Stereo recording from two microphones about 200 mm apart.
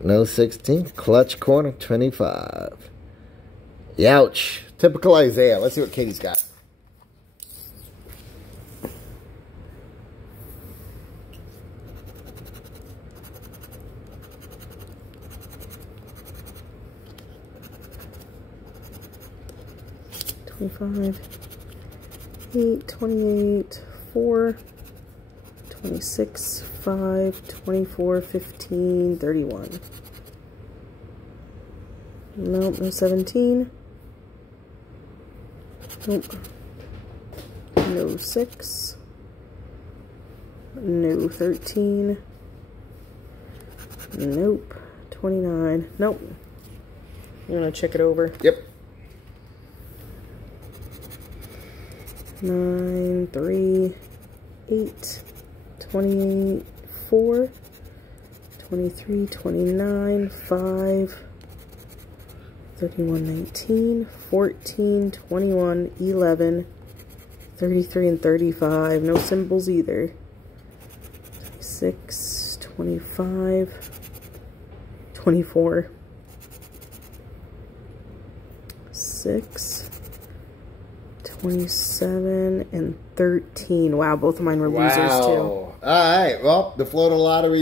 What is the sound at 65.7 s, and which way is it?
Speech, 15° left (ahead or behind).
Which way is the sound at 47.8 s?
30° left (ahead or behind).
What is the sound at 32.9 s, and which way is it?
Speech, 10° left (ahead or behind).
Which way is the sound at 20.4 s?
15° left (ahead or behind).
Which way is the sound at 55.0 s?
15° left (ahead or behind).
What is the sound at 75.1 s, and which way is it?
Speech, 10° left (ahead or behind).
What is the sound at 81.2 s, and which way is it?
Speech, 15° left (ahead or behind).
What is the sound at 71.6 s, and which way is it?
Speech, 15° left (ahead or behind).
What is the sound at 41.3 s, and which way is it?
Speech, 15° left (ahead or behind).